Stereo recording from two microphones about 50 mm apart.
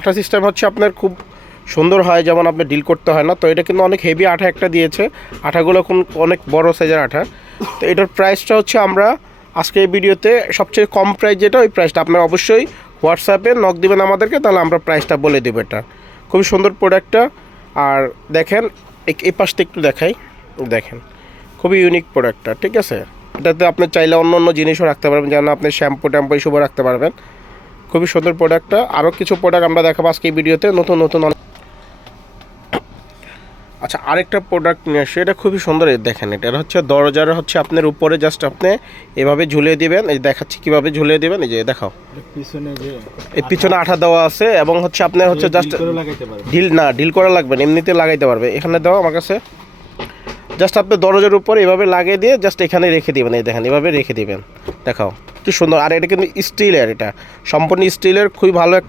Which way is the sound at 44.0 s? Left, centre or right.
Right.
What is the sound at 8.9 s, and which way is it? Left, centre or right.
Speech, right.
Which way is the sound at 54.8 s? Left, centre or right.
Right.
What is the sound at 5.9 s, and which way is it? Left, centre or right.
Speech, right.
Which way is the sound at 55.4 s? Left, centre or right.
Right.